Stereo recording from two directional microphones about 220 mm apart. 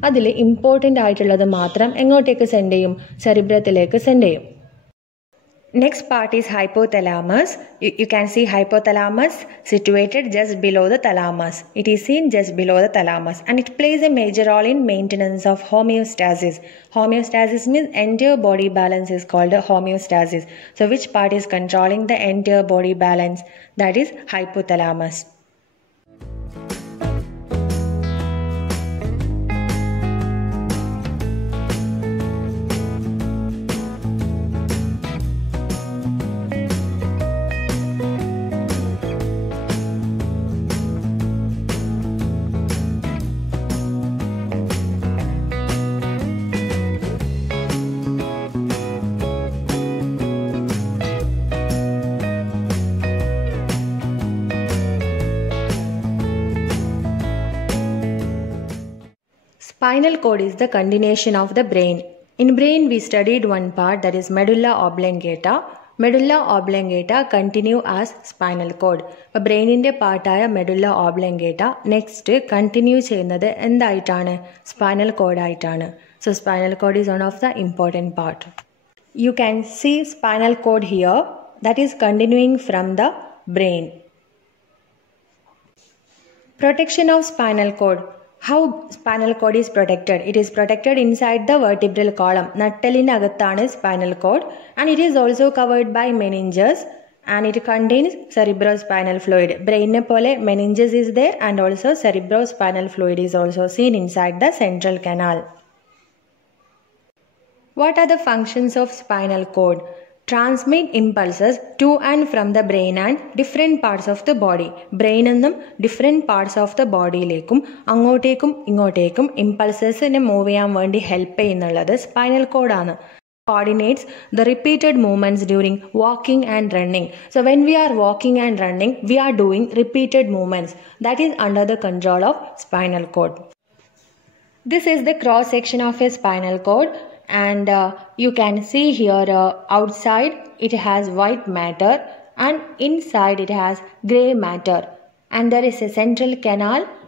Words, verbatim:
അതിൽ ഇമ്പോർട്ടൻ്റ് ആയിട്ടുള്ളത് മാത്രം എങ്ങോട്ടേക്ക് സെൻഡ് ചെയ്യും? സെറിബ്രത്തിലേക്ക് സെൻഡ് ചെയ്യും. Next part is hypothalamus. You, you can see hypothalamus situated just below the thalamus. It is seen just below the thalamus and it plays a major role in maintenance of homeostasis. Homeostasis means entire body balance is called a homeostasis. So which part is controlling the entire body balance? That is hypothalamus. Spinal cord is the continuation of the brain. In brain we studied one part, that is medulla oblongata. Medulla oblongata continue as spinal cord. അപ്പോൾ ബ്രെയിനിൻ്റെ പാർട്ടായ medulla ഓബ്ലങ്കേറ്റ next continue ചെയ്യുന്നത് എന്തായിട്ടാണ്? Spinal കോഡായിട്ടാണ്. So spinal cord is one of the important part. You can see spinal cord here, that is continuing from the brain. Protection of spinal cord. How spinal cord is protected? It is protected inside the vertebral column. നട്ടലിനകത്താണ് spinal cord and it is also covered by meninges and it contains cerebrospinal fluid. ബ്രെയിനെ പോലെ meninges is there and also cerebrospinal fluid is also seen inside the central canal. What are the functions of spinal cord? Transmit impulses to and from the brain and different parts of the body. Brain എന്നും different parts of the bodyയിലേക്കും അങ്ങോട്ടേക്കും ഇങ്ങോട്ടേക്കും ഇമ്പൾസസിനെ move ചെയ്യാൻ വേണ്ടി help ചെയ്യുന്നുള്ളത് spinal കോഡാണ്. Coordinates the repeated movements during walking and running. So when we are walking and running, we are doing repeated movements. That is under the control of spinal cord. This is the cross section of a spinal cord. And uh, you can see here uh, outside it has white matter and inside it has grey matter and there is a central canal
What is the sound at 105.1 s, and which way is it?
A woman's voice, 35° left (ahead or behind).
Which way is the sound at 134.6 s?
25° left (ahead or behind).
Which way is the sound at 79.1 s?
35° left (ahead or behind).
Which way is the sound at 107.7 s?
40° left (ahead or behind).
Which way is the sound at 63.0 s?
45° left (ahead or behind).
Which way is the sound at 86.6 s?
35° left (ahead or behind).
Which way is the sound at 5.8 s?
40° left (ahead or behind).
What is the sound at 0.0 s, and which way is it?
A woman's voice, 35° left (ahead or behind).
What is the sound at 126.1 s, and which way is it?
A woman's voice, 40° left (ahead or behind).